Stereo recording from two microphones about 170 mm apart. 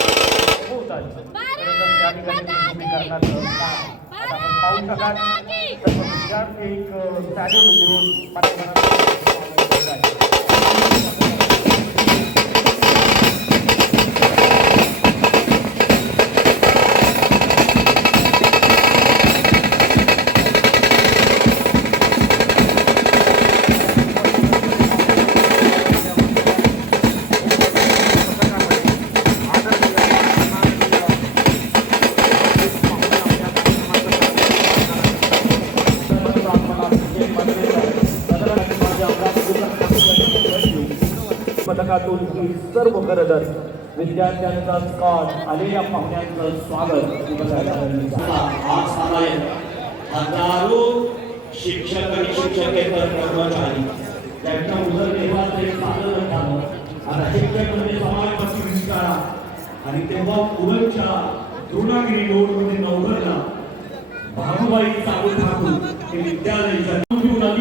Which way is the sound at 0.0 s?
45° right (ahead or behind).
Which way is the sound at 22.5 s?
80° right.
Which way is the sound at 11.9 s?
50° right (ahead or behind).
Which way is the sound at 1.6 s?
50° left (ahead or behind).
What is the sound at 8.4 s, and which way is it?
Music, 40° right (ahead or behind).